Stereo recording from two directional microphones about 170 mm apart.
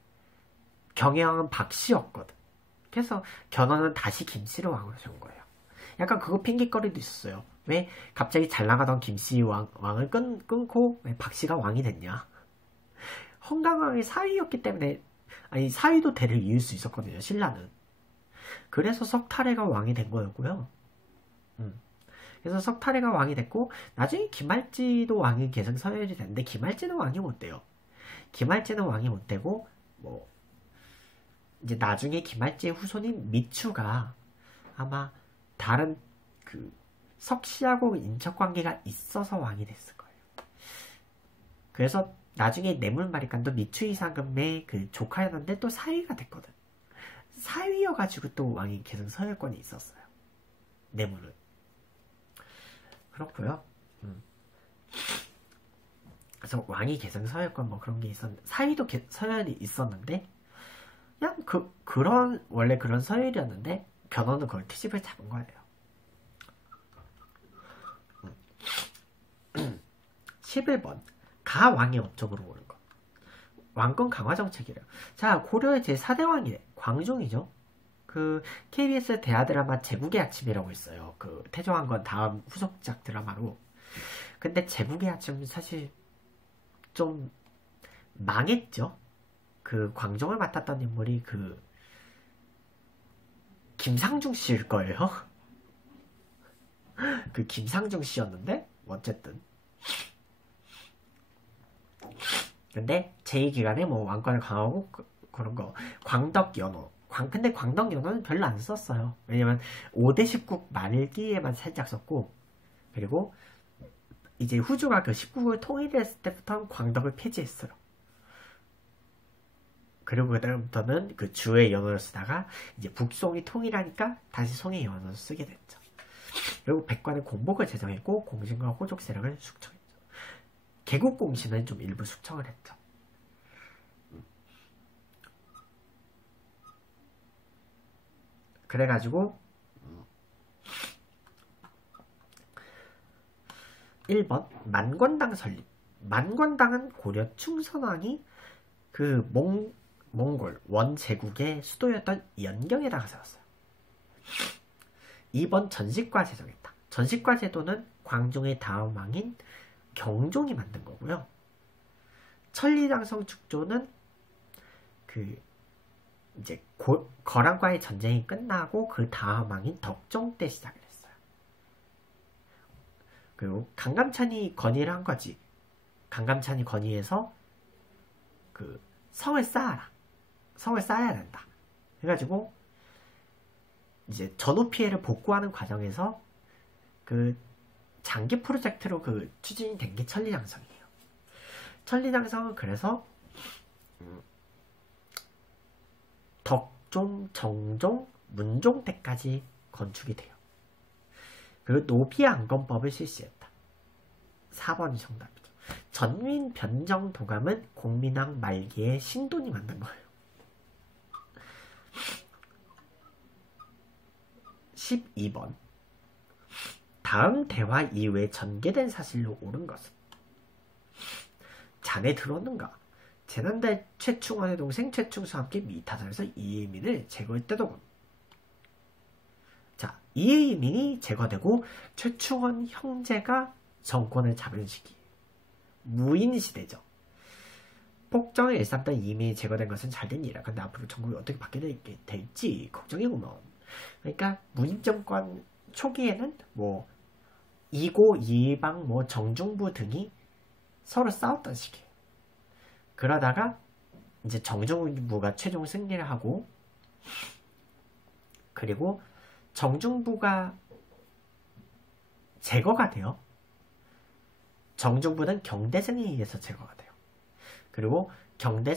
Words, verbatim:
경혜왕은 박씨였거든. 그래서 견훤은 다시 김씨를 왕으로 세운 거예요. 약간 그거 핑계거리도 있었어요. 왜 갑자기 잘 나가던 김씨 왕, 왕을 끈, 끊고 왜 박씨가 왕이 됐냐. 헌강왕이 사위였기 때문에, 아니 사위도 대를 이을 수 있었거든요, 신라는. 그래서 석탈해가 왕이 된 거였고요. 음. 그래서 석탈해가 왕이 됐고, 나중에 김할지도 왕이 계속 서열이 됐는데 김할지는 왕이 못 돼요. 김할지는 왕이 못 되고, 뭐 이제 나중에 김할지의 후손인 미추가 아마 다른 그 석씨하고 인척관계가 있어서 왕이 됐을 거예요. 그래서 나중에 뇌물마리간도 미추이상금의 그 조카였는데 또 사위가 됐거든. 사위여가지고 또 왕이 계속 서열권이 있었어요. 뇌물은. 그렇고요. 음. 그래서 왕이 계속 서열권 뭐 그런 게 있었는데, 사위도 개, 서열이 있었는데, 그냥 그, 그런, 원래 그런 서열이었는데, 견훤은 그걸 트집을 잡은 거예요. 십일 번. 가 왕이 업적으로 오른 것. 왕권 강화 정책이래요. 자, 고려의 제사 대 왕이래. 광종이죠. 그 케이비에스 대하 드라마 제국의 아침이라고 있어요. 그 태조왕건 다음 후속작 드라마로. 근데 제국의 아침은 사실 좀 망했죠. 그 광종을 맡았던 인물이 그 김상중 씨일 거예요. 그 김상중 씨였는데 어쨌든. 근데 제이 기간에 뭐 왕권을 강화하고 그, 그런 거 광덕연호 광, 근데 광덕연호는 별로 안 썼어요. 왜냐면 오 대 십국 말기에만 살짝 썼고, 그리고 이제 후주가 그 십국을 통일했을 때부터 광덕을 폐지했어요. 그리고 그다음부터는 그 주의 연호를 쓰다가 이제 북송이 통일하니까 다시 송의 연호를 쓰게 됐죠. 그리고 백관의 공복을 제정했고 공신과 호족 세력을 숙청했죠. 개국공신은 좀 일부 숙청을 했죠. 그래가지고 일 번 만권당 설립. 만권당은 고려 충선왕이 그 몽, 몽골 원제국의 수도였던 연경에다가 세웠어요. 이 번 전식과 제정했다. 전식과 제도는 광종의 다음 왕인 경종이 만든 거고요. 천리장성 축조는 그 이제 고, 거란과의 전쟁이 끝나고 그 다음 왕인 덕종 때 시작을 했어요. 그리고 강감찬이 건의를 한 거지. 강감찬이 건의해서 그 성을 쌓아라. 성을 쌓아야 된다. 그래가지고 이제 전후 피해를 복구하는 과정에서 그 장기 프로젝트로 그 추진이 된 게 천리장성이에요. 천리장성은 그래서 음, 덕종, 정종, 문종 때까지 건축이 돼요. 그리고 노비 안건법을 실시했다. 사 번이 정답이죠. 전윈 변정 도감은 공민왕 말기에 신돈이 만든 거예요. 십이 번. 다음 대화 이후에 전개된 사실로 옳은 것은? 자네 들었는가? 재난달 최충원의 동생 최충수와 함께 미타산에서 이의민을 제거할 때도. 자, 이의민이 제거되고 최충원 형제가 정권을 잡은 시기. 무인시대죠. 폭정을 일삼던 이의민이 제거된 것은 잘된 일이야. 근데 앞으로 전국이 어떻게 바뀌게 될지 걱정이구먼. 그러니까 무인정권 초기에는 뭐 이고, 이방, 뭐 정중부 등이 서로 싸웠던 시기예요. 그러다가 이제 정중부가 최종 승리를 하고, 그리고 정중부가 제거가 돼요. 정중부는 경대승에 의해서 제거가 돼요. 그리고 경대,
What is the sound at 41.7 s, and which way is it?
Speech, 10° left (ahead or behind).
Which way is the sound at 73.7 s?
5° left (ahead or behind).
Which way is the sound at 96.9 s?
10° left (ahead or behind).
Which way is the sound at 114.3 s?
5° left (ahead or behind).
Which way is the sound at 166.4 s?
10° left (ahead or behind).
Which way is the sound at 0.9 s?
10° left (ahead or behind).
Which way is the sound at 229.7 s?
10° left (ahead or behind).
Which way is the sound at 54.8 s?
5° left (ahead or behind).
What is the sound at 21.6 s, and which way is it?
Speech, 5° left (ahead or behind).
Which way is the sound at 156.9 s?
5° left (ahead or behind).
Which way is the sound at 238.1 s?
Centre (ahead or behind).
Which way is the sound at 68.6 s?
5° left (ahead or behind).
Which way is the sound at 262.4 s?
5° left (ahead or behind).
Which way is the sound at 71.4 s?
5° left (ahead or behind).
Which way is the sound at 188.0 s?
10° left (ahead or behind).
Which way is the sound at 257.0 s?
5° left (ahead or behind).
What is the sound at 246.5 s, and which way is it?
Speech, 5° left (ahead or behind).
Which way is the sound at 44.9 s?
10° left (ahead or behind).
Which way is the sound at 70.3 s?
5° left (ahead or behind).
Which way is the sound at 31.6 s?
5° left (ahead or behind).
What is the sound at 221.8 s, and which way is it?
Speech, 5° left (ahead or behind).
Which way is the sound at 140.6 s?
5° left (ahead or behind).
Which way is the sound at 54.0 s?
5° left (ahead or behind).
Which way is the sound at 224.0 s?
Centre (ahead or behind).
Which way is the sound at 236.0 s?
10° left (ahead or behind).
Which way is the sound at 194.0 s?
5° left (ahead or behind).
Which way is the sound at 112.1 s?
10° left (ahead or behind).